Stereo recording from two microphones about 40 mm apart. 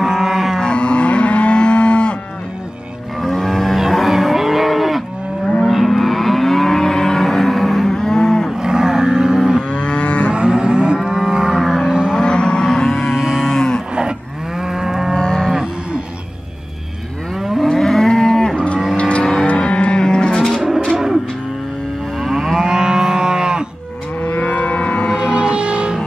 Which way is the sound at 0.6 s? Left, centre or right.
Left.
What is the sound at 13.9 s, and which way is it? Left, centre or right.
Cattle, right.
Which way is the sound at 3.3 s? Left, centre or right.
Centre.